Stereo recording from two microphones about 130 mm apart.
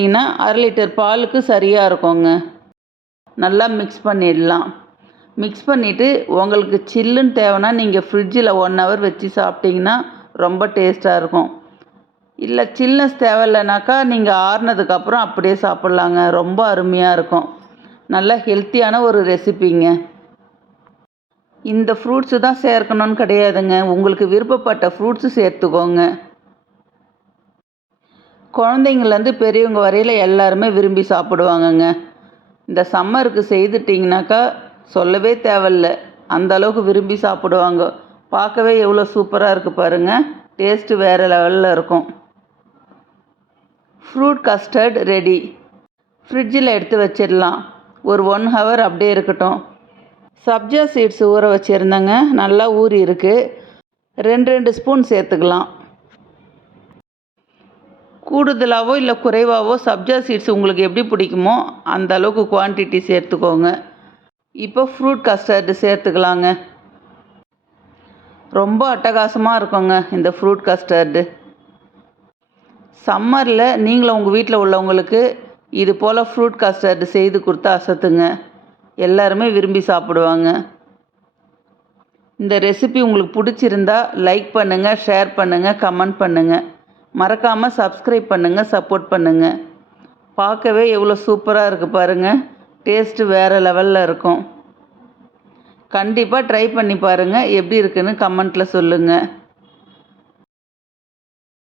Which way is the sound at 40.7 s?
25° right (ahead or behind).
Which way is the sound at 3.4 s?
25° right (ahead or behind).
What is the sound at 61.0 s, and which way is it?
A man's voice, 5° right (ahead or behind).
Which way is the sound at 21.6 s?
25° right (ahead or behind).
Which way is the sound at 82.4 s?
40° right (ahead or behind).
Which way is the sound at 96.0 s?
20° right (ahead or behind).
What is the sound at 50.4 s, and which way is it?
Speech, 40° right (ahead or behind).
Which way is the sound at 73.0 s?
20° right (ahead or behind).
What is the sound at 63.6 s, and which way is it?
Speech, 30° right (ahead or behind).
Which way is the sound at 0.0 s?
40° right (ahead or behind).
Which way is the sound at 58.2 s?
10° right (ahead or behind).